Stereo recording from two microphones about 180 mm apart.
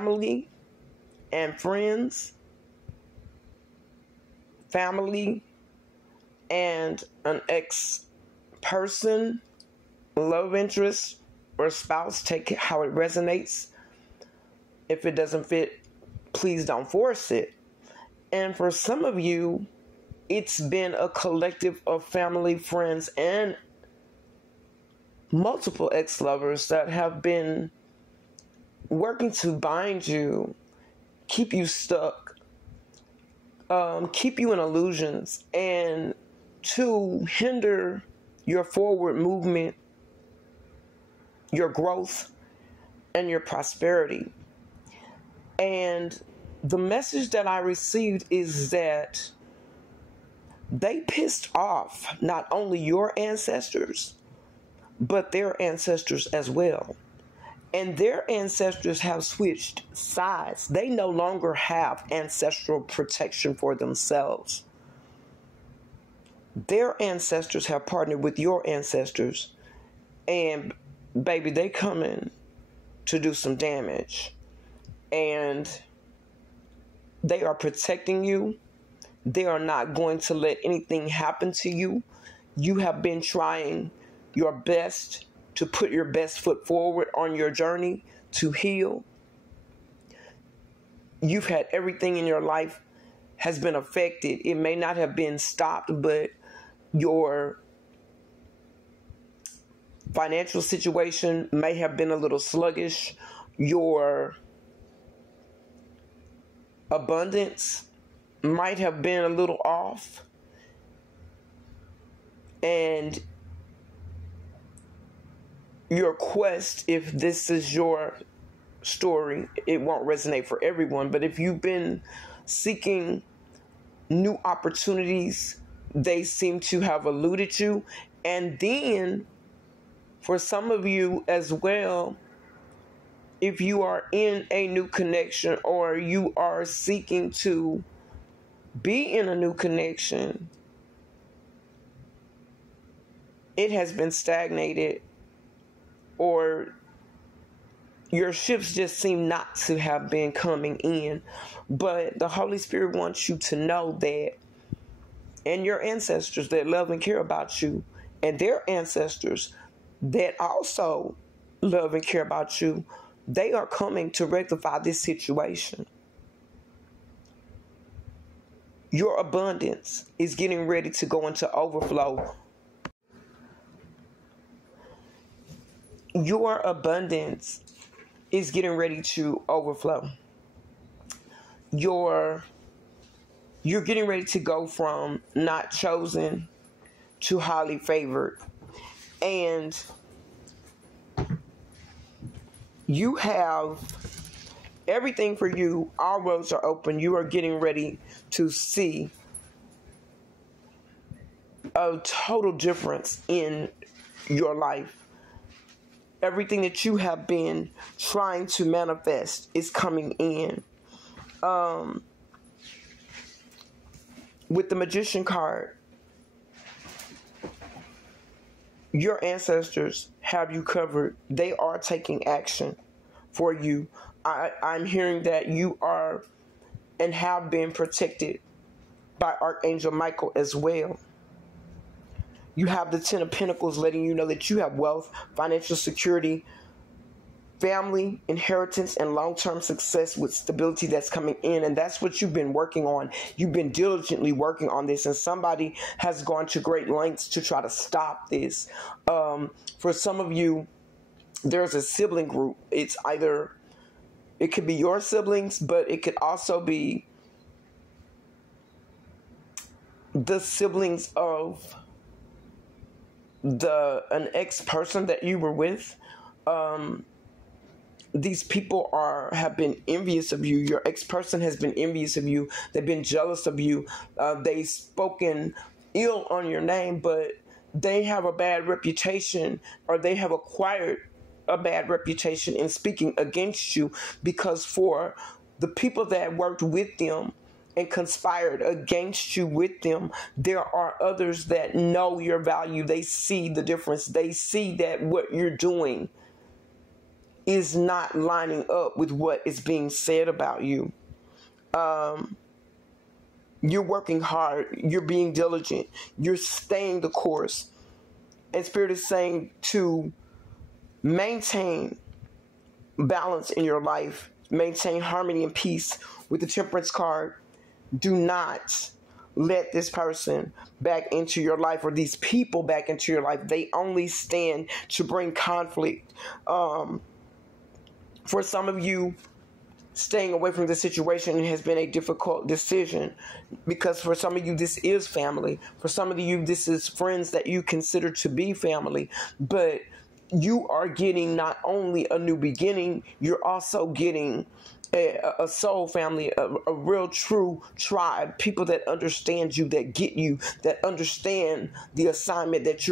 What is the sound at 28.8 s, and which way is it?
A woman's voice, 10° left (ahead or behind).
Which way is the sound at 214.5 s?
Centre (ahead or behind).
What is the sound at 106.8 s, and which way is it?
Speech, 5° left (ahead or behind).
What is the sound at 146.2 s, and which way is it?
A man's voice, 5° left (ahead or behind).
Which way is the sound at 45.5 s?
5° left (ahead or behind).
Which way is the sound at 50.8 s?
Centre (ahead or behind).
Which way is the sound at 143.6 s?
5° left (ahead or behind).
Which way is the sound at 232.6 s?
Centre (ahead or behind).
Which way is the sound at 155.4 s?
Centre (ahead or behind).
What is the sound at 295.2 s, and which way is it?
Speech, 20° left (ahead or behind).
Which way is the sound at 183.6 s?
5° left (ahead or behind).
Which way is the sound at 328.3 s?
10° left (ahead or behind).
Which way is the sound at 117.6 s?
5° left (ahead or behind).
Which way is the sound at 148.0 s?
5° left (ahead or behind).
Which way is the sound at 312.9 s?
5° left (ahead or behind).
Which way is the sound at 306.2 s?
5° left (ahead or behind).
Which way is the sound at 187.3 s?
Centre (ahead or behind).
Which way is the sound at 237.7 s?
5° left (ahead or behind).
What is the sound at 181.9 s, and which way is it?
Speech, 5° left (ahead or behind).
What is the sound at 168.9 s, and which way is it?
Speech, centre (ahead or behind).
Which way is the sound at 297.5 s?
10° left (ahead or behind).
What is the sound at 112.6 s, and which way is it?
Speech, 5° left (ahead or behind).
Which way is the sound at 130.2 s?
5° left (ahead or behind).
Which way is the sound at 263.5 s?
10° left (ahead or behind).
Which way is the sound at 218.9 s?
10° left (ahead or behind).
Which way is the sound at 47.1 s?
Centre (ahead or behind).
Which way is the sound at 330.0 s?
10° left (ahead or behind).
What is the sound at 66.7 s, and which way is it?
Speech, centre (ahead or behind).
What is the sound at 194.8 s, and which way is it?
Speech, centre (ahead or behind).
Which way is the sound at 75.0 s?
5° left (ahead or behind).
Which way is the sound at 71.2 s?
5° left (ahead or behind).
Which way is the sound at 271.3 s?
15° left (ahead or behind).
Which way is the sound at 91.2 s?
5° left (ahead or behind).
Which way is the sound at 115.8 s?
Centre (ahead or behind).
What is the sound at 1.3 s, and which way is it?
Speech, 5° left (ahead or behind).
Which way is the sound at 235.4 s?
5° left (ahead or behind).